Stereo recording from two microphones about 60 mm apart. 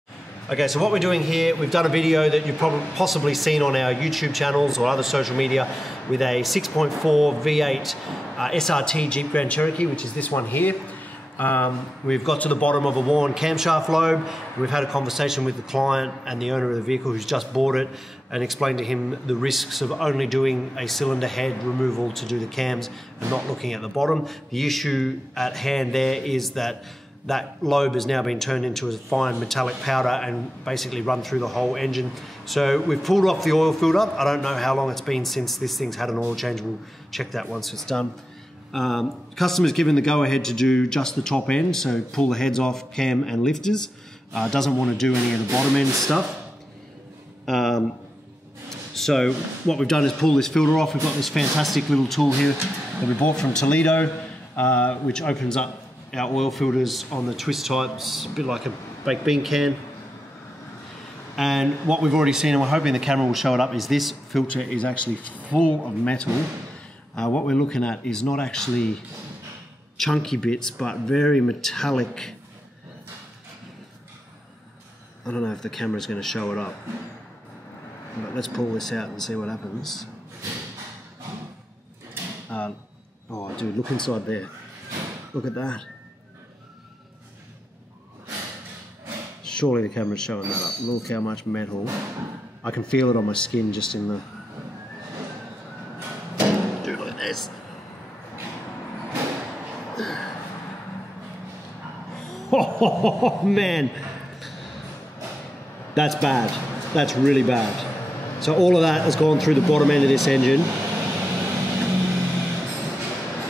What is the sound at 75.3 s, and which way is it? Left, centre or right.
Speech, centre.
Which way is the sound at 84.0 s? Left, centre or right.
Centre.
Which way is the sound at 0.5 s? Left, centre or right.
Centre.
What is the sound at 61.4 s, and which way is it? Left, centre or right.
A man's voice, centre.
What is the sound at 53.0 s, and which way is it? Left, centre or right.
Speech, left.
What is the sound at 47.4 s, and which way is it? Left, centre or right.
A man's voice, centre.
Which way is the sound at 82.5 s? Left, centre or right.
Centre.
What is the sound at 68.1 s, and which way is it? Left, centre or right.
Speech, centre.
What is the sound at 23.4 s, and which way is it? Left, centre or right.
A man's voice, centre.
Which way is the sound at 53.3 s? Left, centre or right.
Centre.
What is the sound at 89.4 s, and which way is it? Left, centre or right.
Speech, centre.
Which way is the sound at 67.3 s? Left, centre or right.
Centre.